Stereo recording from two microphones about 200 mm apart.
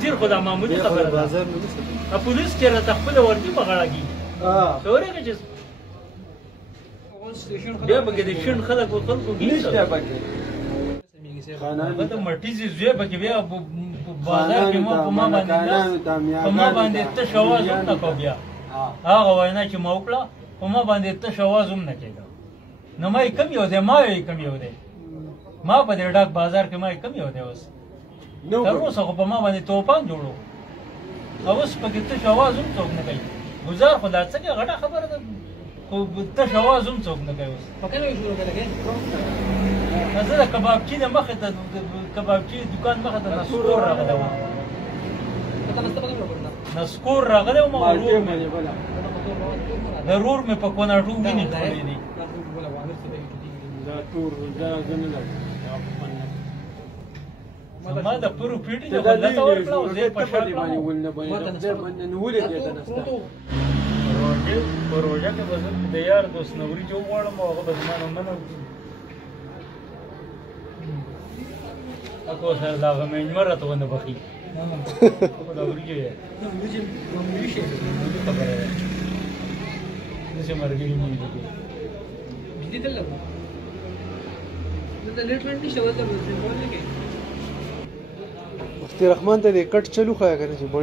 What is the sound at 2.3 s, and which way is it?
A man's voice, centre (ahead or behind).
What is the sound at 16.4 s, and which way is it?
A man's voice, 5° right (ahead or behind).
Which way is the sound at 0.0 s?
Centre (ahead or behind).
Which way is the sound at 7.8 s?
Centre (ahead or behind).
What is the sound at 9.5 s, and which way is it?
Speech, 20° right (ahead or behind).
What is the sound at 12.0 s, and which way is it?
A man's voice, 5° right (ahead or behind).